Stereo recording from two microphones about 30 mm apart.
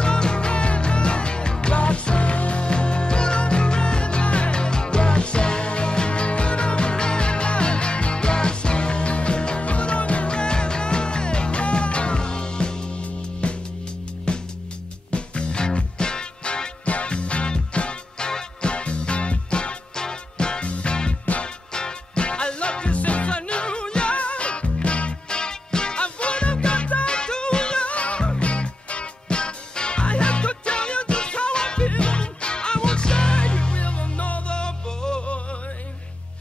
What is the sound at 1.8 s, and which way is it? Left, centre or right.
Music, left.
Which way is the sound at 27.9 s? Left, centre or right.
Left.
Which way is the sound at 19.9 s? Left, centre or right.
Left.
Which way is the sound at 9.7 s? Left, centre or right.
Left.